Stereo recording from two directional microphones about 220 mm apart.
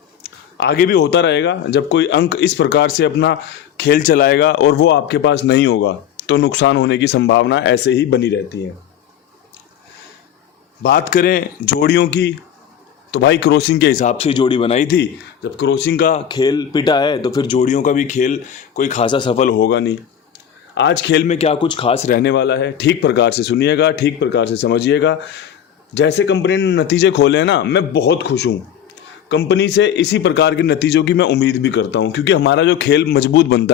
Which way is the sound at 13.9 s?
35° left (ahead or behind).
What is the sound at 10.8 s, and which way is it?
Speech, 40° left (ahead or behind).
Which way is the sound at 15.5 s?
50° left (ahead or behind).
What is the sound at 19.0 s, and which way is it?
Speech, 20° left (ahead or behind).